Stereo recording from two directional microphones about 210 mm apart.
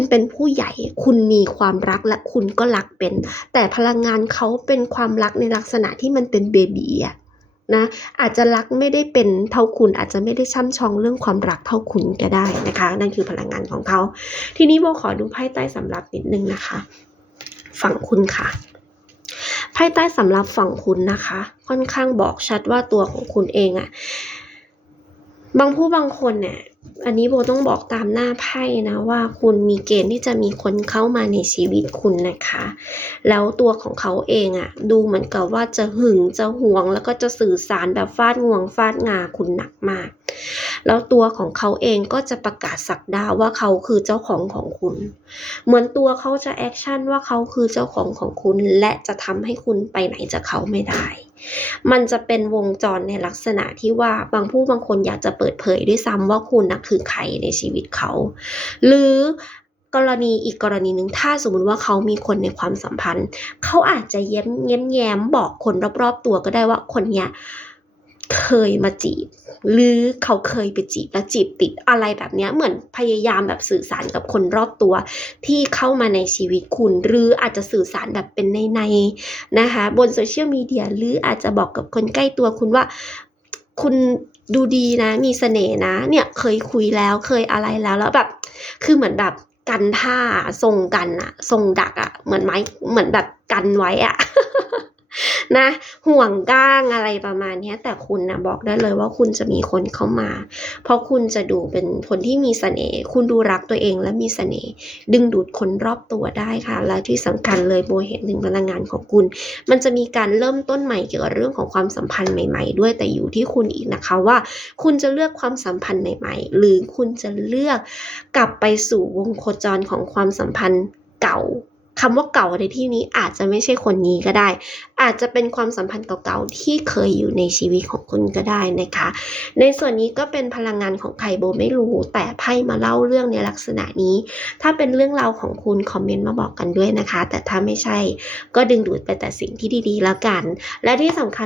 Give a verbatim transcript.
เป็นผู้ใหญ่คุณมีความรักและคุณก็รักเป็นแต่พลังงานเขาเป็นความรักในลักษณะที่มันเป็นเบบีอะนะอาจจะรักไม่ได้เป็นเท่าคุณอาจจะไม่ได้ช่ำชองเรื่องความรักเท่าคุณก็ได้นะคะนั่นคือพลังงานของเขาทีนี้โบขอดูไพ่ใต้สำรับนิดนึงนะคะฝั่งคุณค่ะไพ่ใต้สำรับฝั่งคุณนะคะค่อนข้างบอกชัดว่าตัวของคุณเองอะบางผู้บางคนเนี่ยอันนี้โบต้องบอกตามหน้าไพ่นะว่าคุณมีเกณฑ์ที่จะมีคนเข้ามาในชีวิตคุณนะคะแล้วตัวของเขาเองอะดูเหมือนกับว่าจะหึงจะหวงแล้วก็จะสื่อสารแบบฟาดงวงฟาดงาคุณหนักมากแล้วตัวของเขาเองก็จะประกาศศักดาว่าเขาคือเจ้าของของคุณเหมือนตัวเขาจะแอคชั่นว่าเขาคือเจ้าของของคุณและจะทำให้คุณไปไหนจากเขาไม่ได้มันจะเป็นวงจรในลักษณะที่ว่าบางผู้บางคนอยากจะเปิดเผยด้วยซ้ำว่าคุณน่ะคือใครในชีวิตเขาหรือกรณีอีกกรณีหนึ่งถ้าสมมติว่าเขามีคนในความสัมพันธ์เขาอาจจะแย้มแย้มแย้มบอกคนรอบๆตัวก็ได้ว่าคนเนี้ยเคยมาจีบหรือเขาเคยไปจีบแล้วจีบติดอะไรแบบนี้เหมือนพยายามแบบสื่อสารกับคนรอบตัวที่เข้ามาในชีวิตคุณหรืออาจจะสื่อสารแบบเป็นในในนะคะบนโซเชียลมีเดียหรืออาจจะบอกกับคนใกล้ตัวคุณว่าคุณดูดีนะมีเสน่ห์นะเนี่ยเคยคุยแล้วเคยอะไรแล้วแล้วแบบคือเหมือนแบบกันท่าทรงกันอะทรงดักอะเหมือนไม้เหมือนแบบกันไว้อะนะห่วงก้างอะไรประมาณนี้แต่คุณนะบอกได้เลยว่าคุณจะมีคนเข้ามาเพราะคุณจะดูเป็นคนที่มีเสน่ห์คุณดูรักตัวเองและมีเสน่ห์ดึงดูดคนรอบตัวได้ค่ะและที่สำคัญเลยโบเห็นถึงพลังงานของคุณมันจะมีการเริ่มต้นใหม่เกี่ยวกับเรื่องของความสัมพันธ์ใหม่ๆด้วยแต่อยู่ที่คุณอีกนะคะว่าคุณจะเลือกความสัมพันธ์ใหม่ๆหรือคุณจะเลือกกลับไปสู่วงโคจรของความสัมพันธ์เก่าคำว่าเก่าในที่นี้อาจจะไม่ใช่คนนี้ก็ได้อาจจะเป็นความสัมพันธ์เก่าๆที่เคยอยู่ในชีวิตของคุณก็ได้นะคะในส่วนนี้ก็เป็นพลังงานของใครโบไม่รู้แต่ไพ่มาเล่าเรื่องในลักษณะนี้ถ้าเป็นเรื่องราวของคุณคอมเมนต์มาบอกกันด้วยนะคะแต่ถ้าไม่ใช่ก็ดึงดูดไปแต่สิ่งที่ดีๆแล้วกันและที่สำคัญ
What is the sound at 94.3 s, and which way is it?
A woman's voice, 5° left (ahead or behind).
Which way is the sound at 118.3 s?
5° left (ahead or behind).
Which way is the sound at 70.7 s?
5° left (ahead or behind).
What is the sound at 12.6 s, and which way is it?
Speech, 5° left (ahead or behind).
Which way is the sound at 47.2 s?
10° left (ahead or behind).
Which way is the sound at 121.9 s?
Centre (ahead or behind).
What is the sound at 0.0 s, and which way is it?
A woman's voice, 10° left (ahead or behind).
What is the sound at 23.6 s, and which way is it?
A woman's voice, centre (ahead or behind).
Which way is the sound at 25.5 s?
5° left (ahead or behind).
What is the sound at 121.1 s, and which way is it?
Music, centre (ahead or behind).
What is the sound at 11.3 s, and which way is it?
Speech, 20° left (ahead or behind).